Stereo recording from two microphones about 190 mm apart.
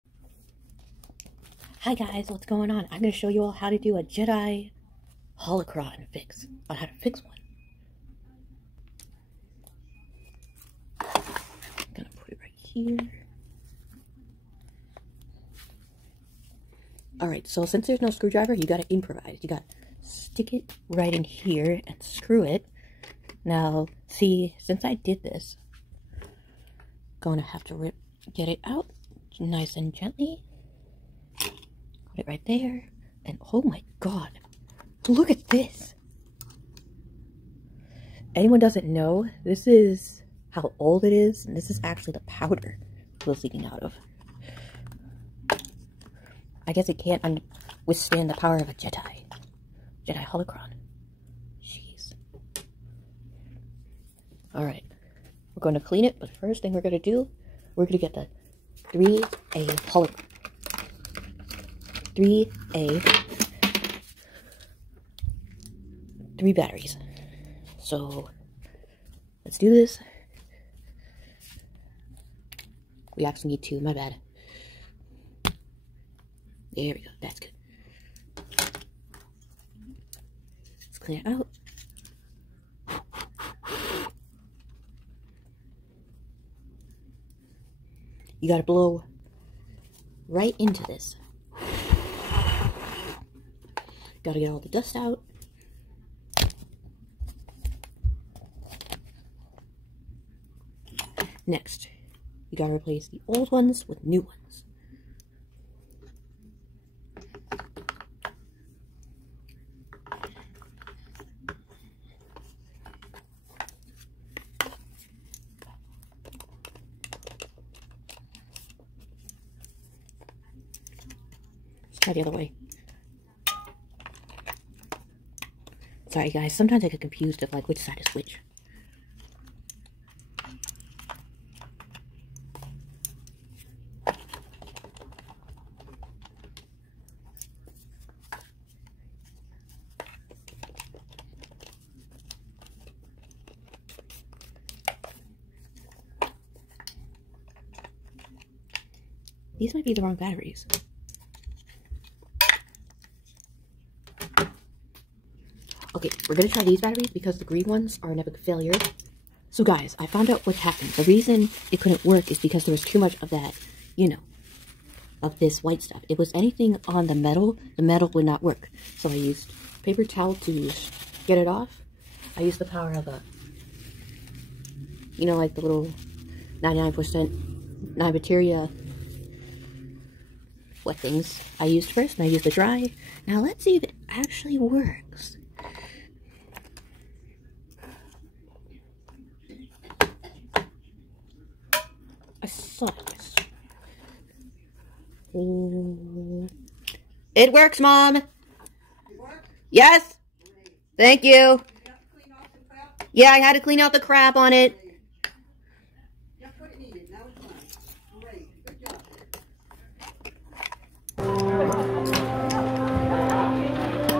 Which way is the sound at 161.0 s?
35° left (ahead or behind).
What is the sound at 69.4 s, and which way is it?
Speech, 10° left (ahead or behind).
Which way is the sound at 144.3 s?
30° left (ahead or behind).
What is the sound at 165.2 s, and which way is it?
Speech, 30° left (ahead or behind).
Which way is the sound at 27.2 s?
20° left (ahead or behind).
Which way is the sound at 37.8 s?
5° left (ahead or behind).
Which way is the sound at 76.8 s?
15° left (ahead or behind).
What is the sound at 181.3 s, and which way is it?
Speech, 35° left (ahead or behind).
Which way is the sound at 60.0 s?
40° right (ahead or behind).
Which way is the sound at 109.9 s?
10° left (ahead or behind).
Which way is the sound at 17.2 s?
20° left (ahead or behind).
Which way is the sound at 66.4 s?
5° right (ahead or behind).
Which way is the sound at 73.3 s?
25° left (ahead or behind).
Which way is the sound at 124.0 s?
30° left (ahead or behind).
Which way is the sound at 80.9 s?
40° left (ahead or behind).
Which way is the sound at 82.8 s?
35° left (ahead or behind).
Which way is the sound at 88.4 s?
25° left (ahead or behind).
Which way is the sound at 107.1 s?
20° left (ahead or behind).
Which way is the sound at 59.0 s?
30° right (ahead or behind).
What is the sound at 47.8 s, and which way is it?
Speech, 10° left (ahead or behind).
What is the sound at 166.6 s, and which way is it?
Speech, 30° left (ahead or behind).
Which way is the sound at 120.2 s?
40° left (ahead or behind).